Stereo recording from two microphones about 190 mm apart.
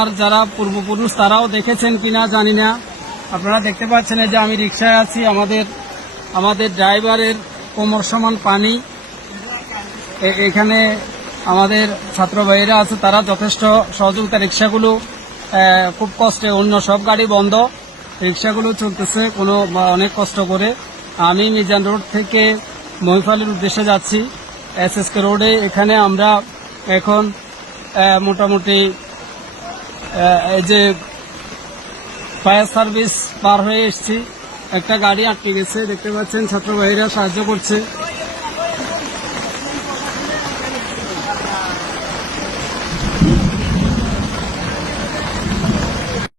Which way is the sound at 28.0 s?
35° right (ahead or behind).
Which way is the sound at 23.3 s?
30° right (ahead or behind).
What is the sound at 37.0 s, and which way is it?
Speech, 20° right (ahead or behind).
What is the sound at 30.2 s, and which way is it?
Speech, 35° right (ahead or behind).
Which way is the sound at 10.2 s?
15° right (ahead or behind).